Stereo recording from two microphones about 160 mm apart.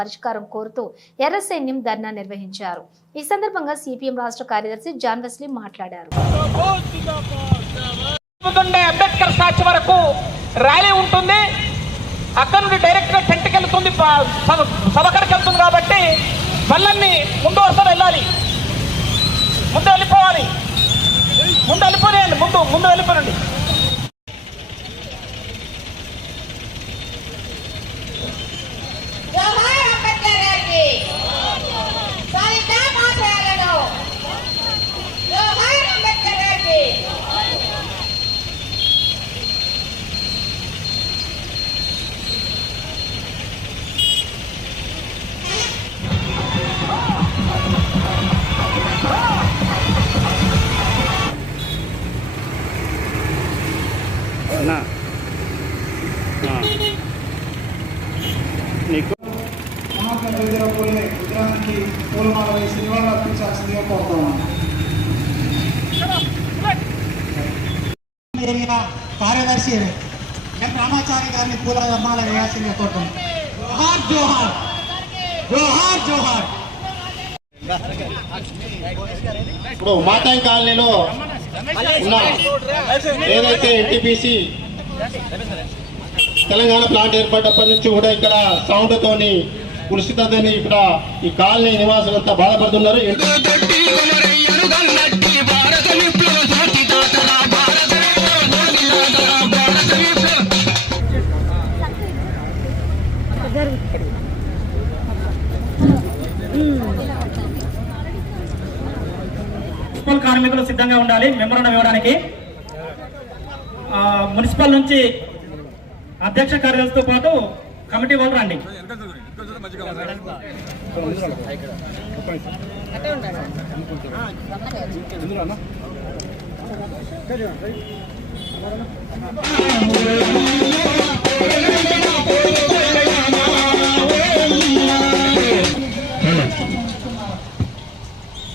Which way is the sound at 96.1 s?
35° right (ahead or behind).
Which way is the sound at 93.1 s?
35° right (ahead or behind).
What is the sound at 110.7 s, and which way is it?
A woman's voice, 90° right.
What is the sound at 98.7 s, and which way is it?
Music, 35° right (ahead or behind).